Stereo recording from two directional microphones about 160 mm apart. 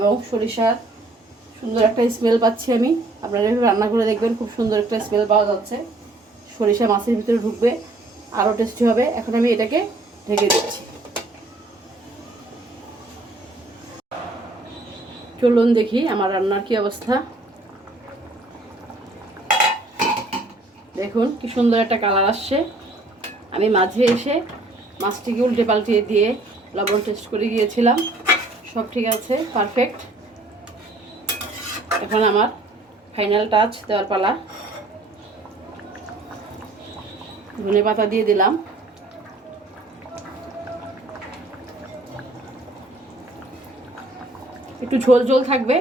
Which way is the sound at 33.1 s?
35° right (ahead or behind).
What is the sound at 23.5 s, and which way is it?
Speech, 40° right (ahead or behind).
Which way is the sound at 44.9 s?
50° right (ahead or behind).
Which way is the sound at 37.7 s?
60° right (ahead or behind).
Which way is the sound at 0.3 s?
25° right (ahead or behind).